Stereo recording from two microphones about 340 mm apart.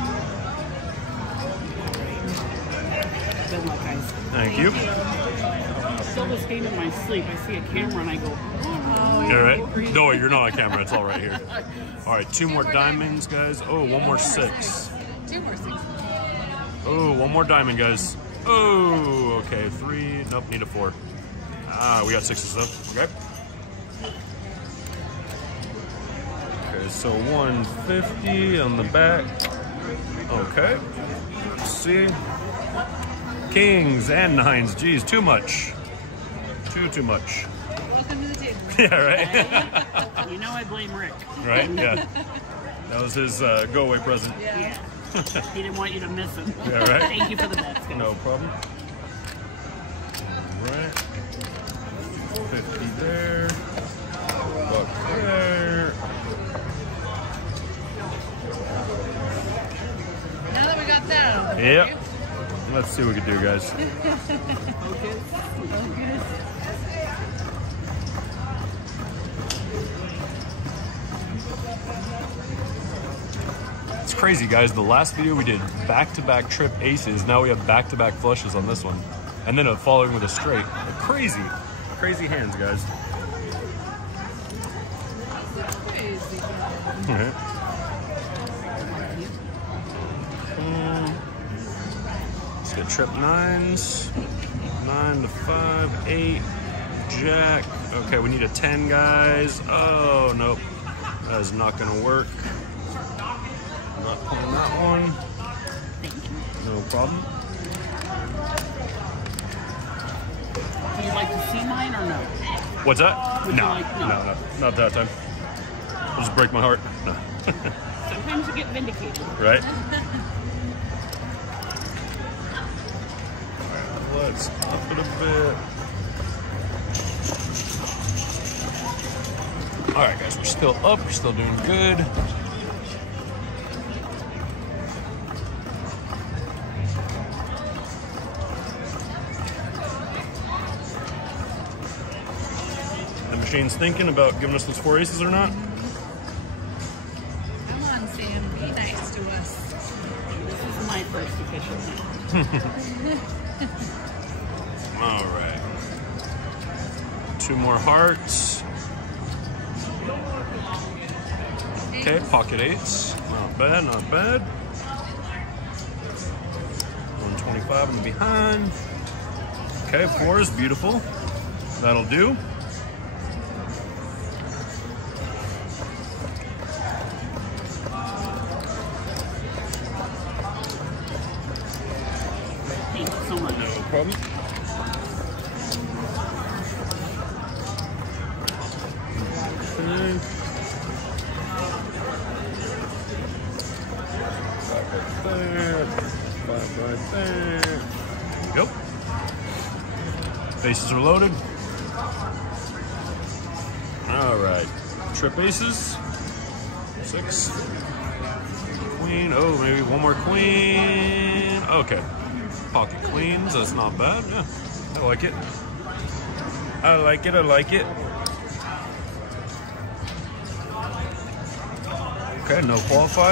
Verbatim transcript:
Good luck, guys. Thank, Thank you. you. I saw this game in my sleep. I see a camera and I go, oh. You're right. No, you're not a camera. It's all right here. All right, two, two more, more diamonds, diamonds, guys. Oh, one more six. Two more six. Oh, one more diamond, guys. Oh, okay. Three. Nope, need a four. Ah, we got sixes though. Okay. Okay, so one fifty on the back. Okay. Let's see. Kings and nines. Geez, too much. Too, too much. Welcome to the table. Yeah, right? You know I blame Rick. Right? Yeah. That was his uh, go-away present. Yeah. yeah. He didn't want you to miss him. Yeah, right? Thank you for the bets, guys. No problem. All right. fifty there. Buck there. Now that we got that. Yep. Let's see what we can do, guys. It's crazy, guys. The last video we did back-to-back trip aces. Now we have back-to-back flushes on this one. And then a following with a straight. Crazy. Crazy hands, guys. All right. Let's get trip nines. Nine to five, eight, jack. Okay, we need a ten, guys. Oh, nope. That is not gonna work. Not pulling that one. No problem. Do you like to see mine or no? What's that? No. Like, no. no, no, not that time. It'll just break my heart. No. Sometimes you get vindicated. Right? Let's up it a bit. All right, guys, we're still up. We're still doing good. The machine's thinking about giving us those four aces or not. Come on, Sam. Be nice to us. This is my first official hand. All right. Two more hearts. Okay, pocket eights. Not bad, not bad. one twenty-five in the behind. Okay, fours, beautiful. That'll do. Thank you so much. No problem. Right there. There you go. Bases are loaded. All right. Trip aces. Six. Queen. Oh, maybe one more queen. Okay. Pocket queens. That's not bad. Yeah. I like it. I like it. I like it. Okay. No qualifier.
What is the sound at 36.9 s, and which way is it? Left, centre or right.
Speech, left.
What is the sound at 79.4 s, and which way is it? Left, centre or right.
Speech, centre.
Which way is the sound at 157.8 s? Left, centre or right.
Left.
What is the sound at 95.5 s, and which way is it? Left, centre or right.
Speech, left.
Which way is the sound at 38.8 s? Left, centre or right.
Left.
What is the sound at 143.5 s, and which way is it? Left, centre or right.
Speech, left.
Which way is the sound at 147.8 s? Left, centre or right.
Right.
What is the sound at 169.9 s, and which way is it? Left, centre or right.
Speech, left.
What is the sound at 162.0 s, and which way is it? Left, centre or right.
Speech, left.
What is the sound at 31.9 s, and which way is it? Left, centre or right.
Speech, left.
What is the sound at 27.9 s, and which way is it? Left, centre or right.
Speech, left.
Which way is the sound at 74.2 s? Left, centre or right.
Left.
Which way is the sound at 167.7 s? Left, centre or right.
Left.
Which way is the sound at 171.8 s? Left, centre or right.
Left.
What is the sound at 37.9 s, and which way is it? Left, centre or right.
Run, right.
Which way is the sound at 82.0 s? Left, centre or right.
Left.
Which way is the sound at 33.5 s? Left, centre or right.
Left.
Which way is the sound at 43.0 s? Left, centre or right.
Left.